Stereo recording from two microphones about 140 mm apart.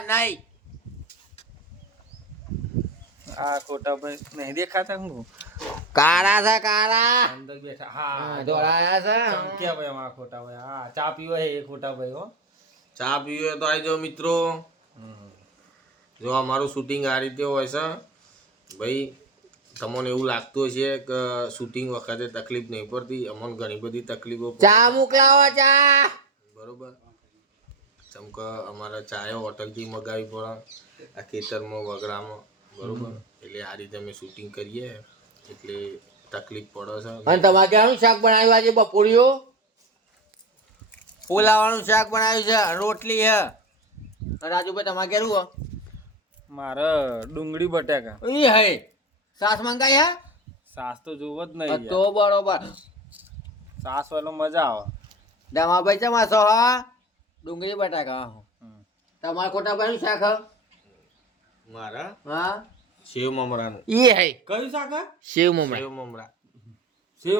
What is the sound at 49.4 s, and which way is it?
Speech, 30° left (ahead or behind).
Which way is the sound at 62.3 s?
20° left (ahead or behind).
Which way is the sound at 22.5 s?
5° left (ahead or behind).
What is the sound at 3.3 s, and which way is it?
Speech, 30° right (ahead or behind).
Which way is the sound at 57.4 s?
35° left (ahead or behind).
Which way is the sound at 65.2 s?
65° right (ahead or behind).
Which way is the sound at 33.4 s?
5° left (ahead or behind).